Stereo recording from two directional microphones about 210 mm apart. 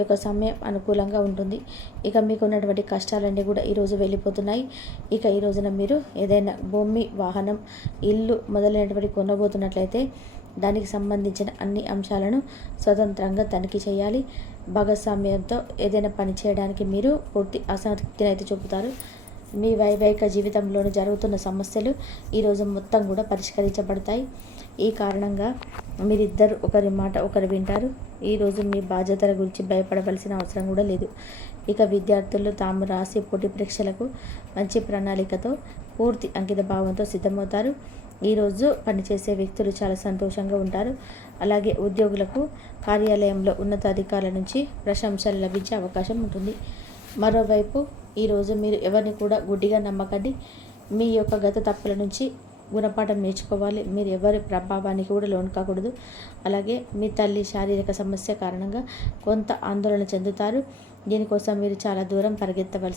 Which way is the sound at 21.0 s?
15° left (ahead or behind).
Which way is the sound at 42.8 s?
10° left (ahead or behind).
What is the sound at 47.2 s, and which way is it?
A woman's voice, 15° left (ahead or behind).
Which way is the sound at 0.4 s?
15° left (ahead or behind).